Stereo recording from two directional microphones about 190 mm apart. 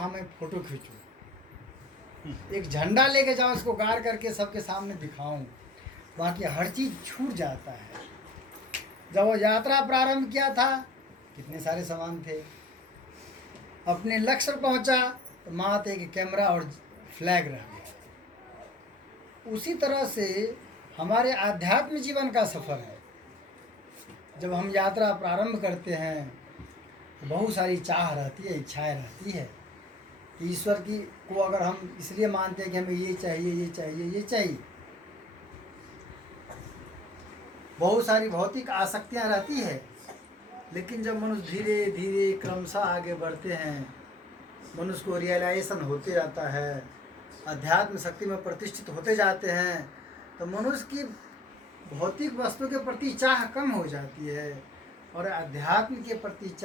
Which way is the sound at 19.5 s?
25° right (ahead or behind).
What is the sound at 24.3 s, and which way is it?
Speech, 25° right (ahead or behind).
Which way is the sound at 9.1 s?
20° right (ahead or behind).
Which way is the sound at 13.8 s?
20° right (ahead or behind).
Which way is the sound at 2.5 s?
25° right (ahead or behind).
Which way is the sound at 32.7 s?
25° right (ahead or behind).